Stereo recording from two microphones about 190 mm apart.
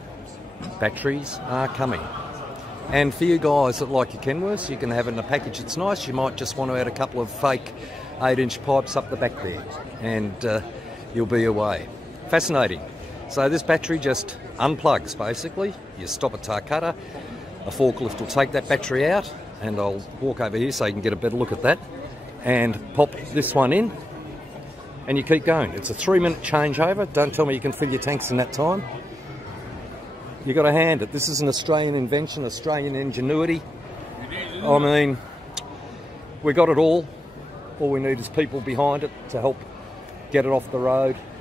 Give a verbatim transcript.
Batteries are coming. And for you guys that like your Kenworths, you can have it in a package that's nice. You might just want to add a couple of fake eight inch pipes up the back there, and uh, you'll be away. Fascinating. So this battery just unplugs basically. You stop a tar cutter, a forklift will take that battery out, and I'll walk over here so you can get a better look at that, and pop this one in, and you keep going. It's a three minute changeover. Don't tell me you can fill your tanks in that time. You've got to hand it. This is an Australian invention, Australian ingenuity. I mean, we got it all. All we need is people behind it to help get it off the road.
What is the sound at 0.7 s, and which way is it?
Speech, 10° right (ahead or behind).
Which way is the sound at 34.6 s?
5° right (ahead or behind).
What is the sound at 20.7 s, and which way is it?
Speech, centre (ahead or behind).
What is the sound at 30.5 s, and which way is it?
Speech, 10° right (ahead or behind).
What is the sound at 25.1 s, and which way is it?
Speech, 10° right (ahead or behind).